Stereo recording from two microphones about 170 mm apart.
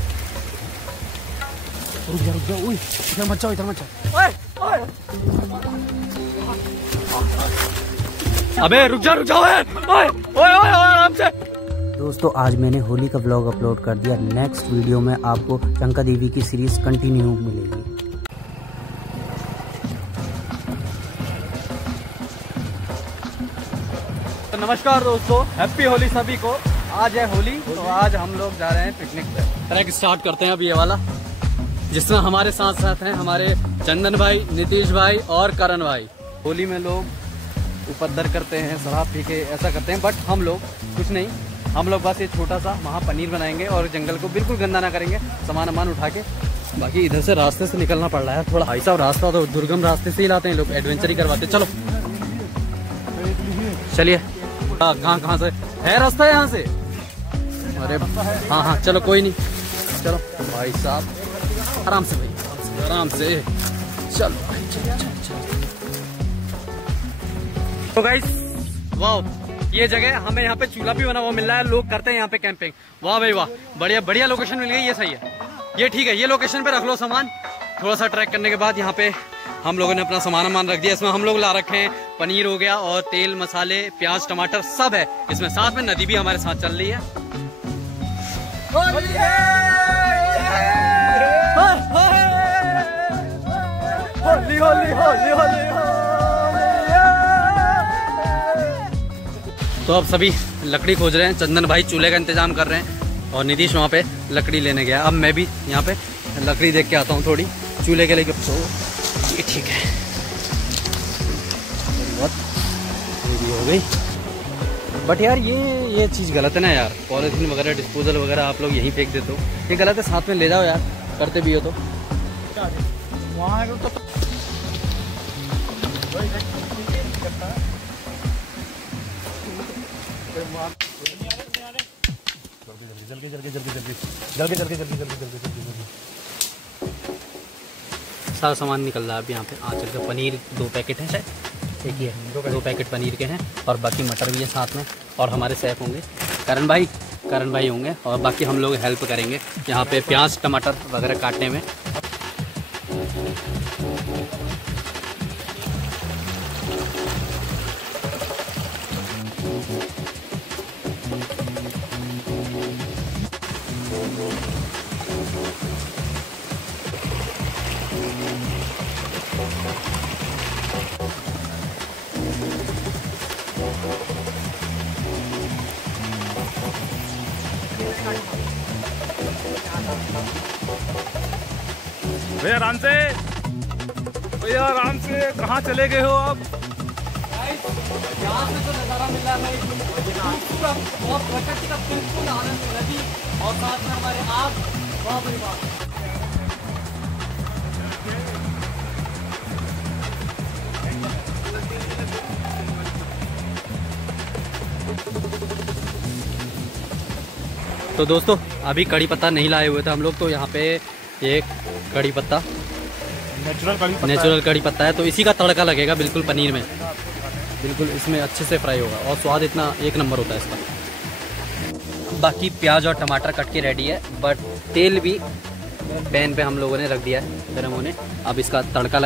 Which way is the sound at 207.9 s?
10° right (ahead or behind).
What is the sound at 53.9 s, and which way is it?
Speech, 15° right (ahead or behind).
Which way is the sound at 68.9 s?
Centre (ahead or behind).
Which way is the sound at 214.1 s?
Centre (ahead or behind).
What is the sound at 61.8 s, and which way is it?
Speech, 20° right (ahead or behind).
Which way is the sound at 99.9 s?
5° right (ahead or behind).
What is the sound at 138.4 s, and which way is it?
Speech, centre (ahead or behind).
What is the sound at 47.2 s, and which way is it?
Speech, 35° right (ahead or behind).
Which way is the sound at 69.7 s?
10° right (ahead or behind).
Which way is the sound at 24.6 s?
5° left (ahead or behind).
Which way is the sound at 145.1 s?
5° left (ahead or behind).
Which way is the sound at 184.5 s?
5° right (ahead or behind).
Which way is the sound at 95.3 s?
Centre (ahead or behind).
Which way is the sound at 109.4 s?
Centre (ahead or behind).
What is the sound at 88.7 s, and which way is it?
A man's voice, 5° right (ahead or behind).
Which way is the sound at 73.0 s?
5° right (ahead or behind).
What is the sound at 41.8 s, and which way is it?
Speech, centre (ahead or behind).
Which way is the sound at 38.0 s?
5° right (ahead or behind).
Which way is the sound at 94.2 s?
5° left (ahead or behind).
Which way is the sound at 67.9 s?
15° right (ahead or behind).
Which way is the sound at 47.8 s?
15° right (ahead or behind).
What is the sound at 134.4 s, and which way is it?
Speech, 20° left (ahead or behind).